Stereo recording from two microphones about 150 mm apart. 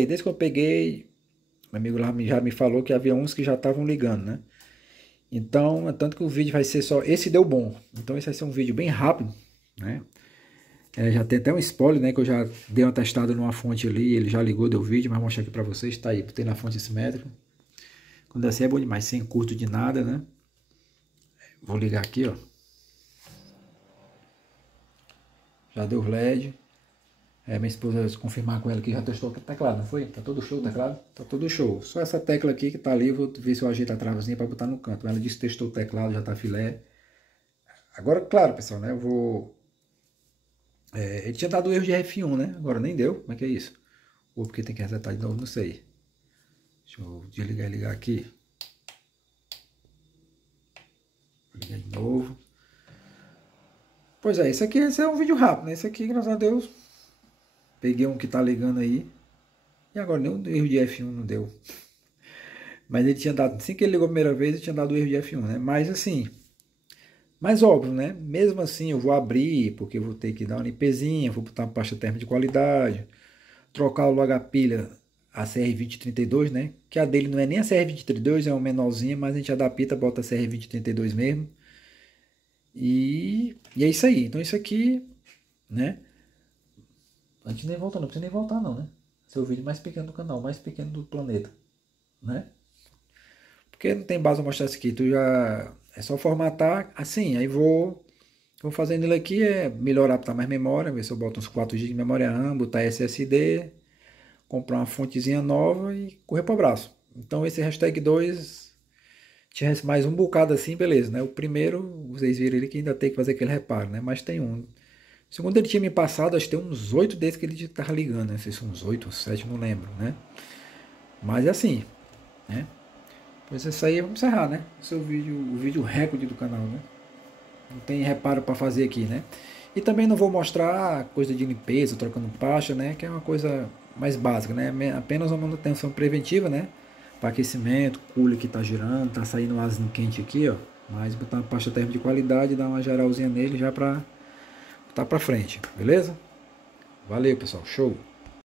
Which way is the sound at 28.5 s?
20° right (ahead or behind).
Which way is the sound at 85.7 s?
Centre (ahead or behind).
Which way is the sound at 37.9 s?
20° right (ahead or behind).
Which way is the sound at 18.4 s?
Centre (ahead or behind).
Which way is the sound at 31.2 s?
10° right (ahead or behind).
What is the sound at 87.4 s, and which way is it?
Speech, 20° right (ahead or behind).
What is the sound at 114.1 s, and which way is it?
Speech, 10° left (ahead or behind).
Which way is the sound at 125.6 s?
10° right (ahead or behind).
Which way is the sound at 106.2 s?
5° right (ahead or behind).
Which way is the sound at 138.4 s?
15° right (ahead or behind).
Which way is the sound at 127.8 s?
10° right (ahead or behind).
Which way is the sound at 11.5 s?
15° left (ahead or behind).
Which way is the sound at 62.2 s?
10° right (ahead or behind).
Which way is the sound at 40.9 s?
5° right (ahead or behind).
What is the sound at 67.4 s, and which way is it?
Speech, 5° right (ahead or behind).